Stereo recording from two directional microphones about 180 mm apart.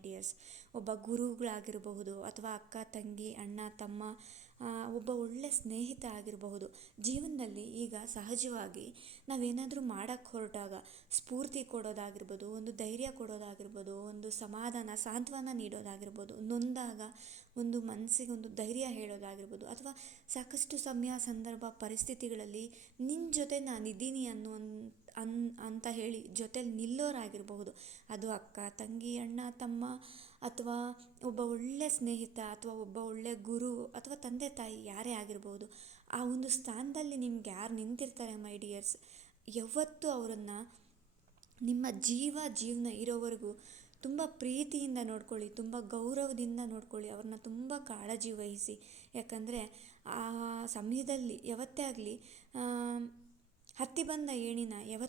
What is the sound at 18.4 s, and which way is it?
A woman's voice, 40° right (ahead or behind).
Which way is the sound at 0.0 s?
40° right (ahead or behind).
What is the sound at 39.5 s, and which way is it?
A woman's voice, 40° right (ahead or behind).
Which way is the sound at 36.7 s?
35° right (ahead or behind).